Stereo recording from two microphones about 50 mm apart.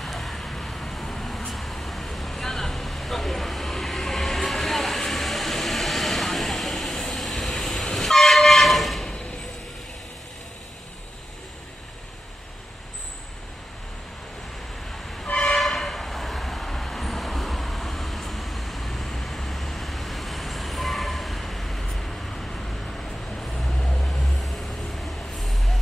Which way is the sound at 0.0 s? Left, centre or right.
Centre.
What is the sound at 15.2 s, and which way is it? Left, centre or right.
Vehicle, centre.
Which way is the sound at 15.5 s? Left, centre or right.
Centre.